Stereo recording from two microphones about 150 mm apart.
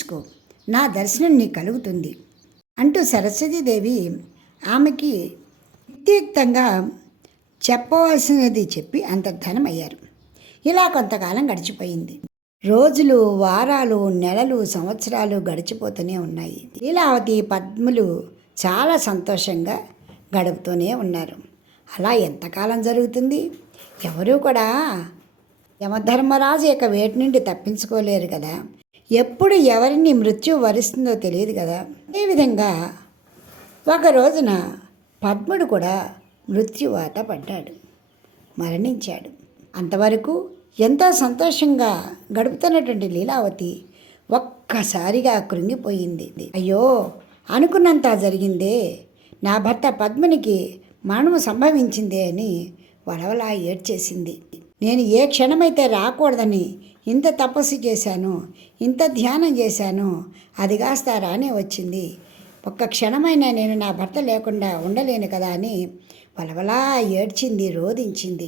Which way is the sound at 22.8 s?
40° right (ahead or behind).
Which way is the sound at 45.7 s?
40° right (ahead or behind).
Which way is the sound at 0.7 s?
45° right (ahead or behind).